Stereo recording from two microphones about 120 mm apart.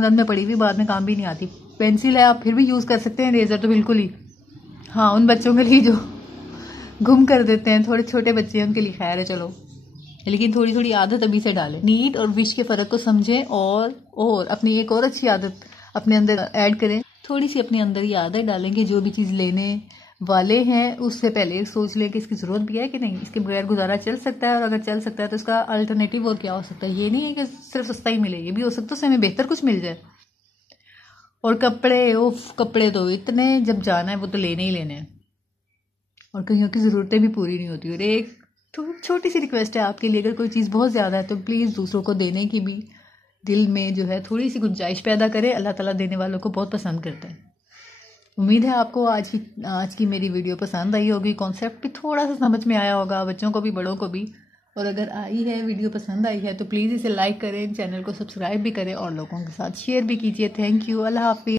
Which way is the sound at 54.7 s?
30° right (ahead or behind).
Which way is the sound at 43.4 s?
25° left (ahead or behind).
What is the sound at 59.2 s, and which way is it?
Speech, 20° left (ahead or behind).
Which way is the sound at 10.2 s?
55° left (ahead or behind).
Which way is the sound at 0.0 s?
25° left (ahead or behind).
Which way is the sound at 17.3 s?
50° left (ahead or behind).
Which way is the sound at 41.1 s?
25° left (ahead or behind).